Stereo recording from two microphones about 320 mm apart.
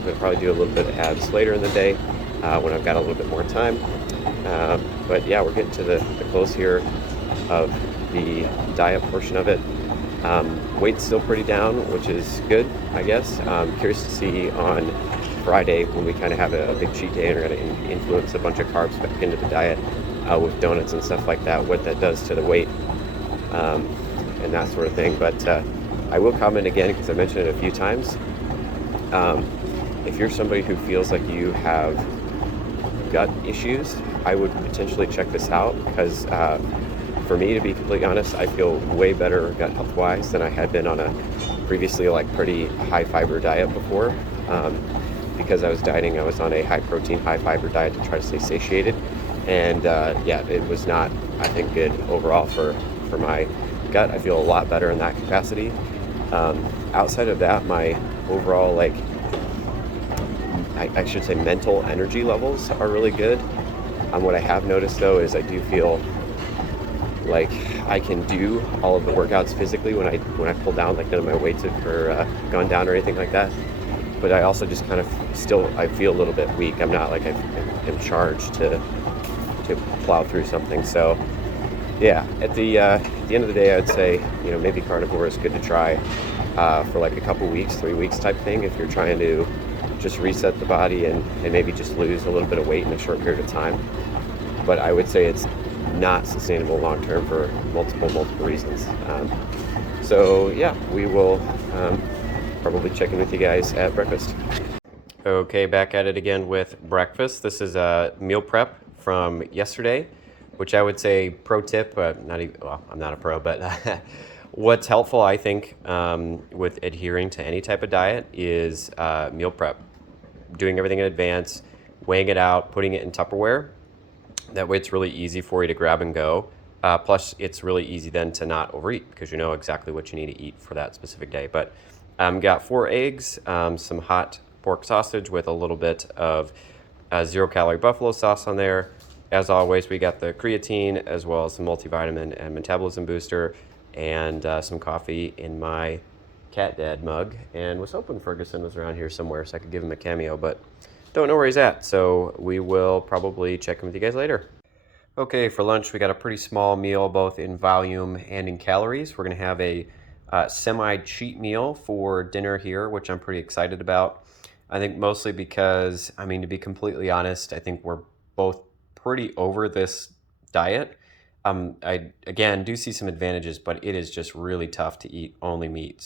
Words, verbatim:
I'll probably do a little bit of abs later in the day uh, when I've got a little bit more time. Um, but yeah, we're getting to the, the close here of the diet portion of it. Um, weight's still pretty down, which is good, I guess. Um, curious to see on Friday when we kind of have a, a big cheat day and we're going to influence a bunch of carbs back into the diet uh, with donuts and stuff like that, what that does to the weight um, and that sort of thing. But uh, I will comment again, because I mentioned it a few times. Um, if you're somebody who feels like you have gut issues, I would potentially check this out, because uh, for me, to be completely honest, I feel way better gut health wise than I had been on a previously like pretty high fiber diet before. Um, because I was dieting, I was on a high protein, high fiber diet to try to stay satiated. And uh, yeah, it was not, I think, good overall for, for my gut. I feel a lot better in that capacity. Um, outside of that, my overall, like, I, I should say mental energy levels are really good. Um, what I have noticed though is I do feel like I can do all of the workouts physically when I when I pull down, like none of my weights have or, uh, gone down or anything like that. But I also just kind of still, I feel a little bit weak. I'm not like I'm, I'm charged to to plow through something. So yeah, at the uh, at the end of the day, I'd say, you know, maybe carnivore is good to try uh, for like a couple weeks, three weeks type thing, if you're trying to just reset the body and, and maybe just lose a little bit of weight in a short period of time. But I would say it's not sustainable long term for multiple, multiple reasons. Um, so yeah, we will um, probably check in with you guys at breakfast. Okay, back at it again with breakfast. This is a meal prep from yesterday, which I would say pro tip, but not even, well, I'm not a pro, but what's helpful, I think, um, with adhering to any type of diet is uh, meal prep. Doing everything in advance, weighing it out, putting it in Tupperware. That way it's really easy for you to grab and go. Uh, plus, it's really easy then to not overeat because you know exactly what you need to eat for that specific day. But um, got four eggs, um, some hot pork sausage with a little bit of uh, zero-calorie buffalo sauce on there. As always, we got the creatine as well as some multivitamin and metabolism booster, and uh, some coffee in my cat dad mug. And was hoping Ferguson was around here somewhere so I could give him a cameo, but don't know where he's at, so we will probably check in with you guys later. Okay, for lunch we got a pretty small meal both in volume and in calories. We're going to have a uh, semi-cheat meal for dinner here, which I'm pretty excited about. I think mostly because, I mean, to be completely honest, I think we're both pretty over this diet. Um, I, again, do see some advantages, but it is just really tough to eat only meat.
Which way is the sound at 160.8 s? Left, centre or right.
Right.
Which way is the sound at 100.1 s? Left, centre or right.
Centre.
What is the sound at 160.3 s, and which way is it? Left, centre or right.
Speech, centre.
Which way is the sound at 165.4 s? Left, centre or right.
Centre.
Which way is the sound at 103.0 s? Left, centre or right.
Centre.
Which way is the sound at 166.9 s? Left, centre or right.
Centre.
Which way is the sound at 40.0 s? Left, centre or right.
Centre.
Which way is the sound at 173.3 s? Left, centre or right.
Centre.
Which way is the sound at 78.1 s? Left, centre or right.
Centre.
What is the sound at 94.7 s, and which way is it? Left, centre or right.
Speech, centre.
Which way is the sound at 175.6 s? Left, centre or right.
Right.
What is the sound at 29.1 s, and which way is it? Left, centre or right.
Speech, centre.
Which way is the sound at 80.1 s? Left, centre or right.
Centre.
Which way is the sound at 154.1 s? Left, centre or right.
Centre.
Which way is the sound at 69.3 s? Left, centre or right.
Centre.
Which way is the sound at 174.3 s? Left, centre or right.
Centre.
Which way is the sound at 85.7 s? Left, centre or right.
Centre.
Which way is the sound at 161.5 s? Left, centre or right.
Centre.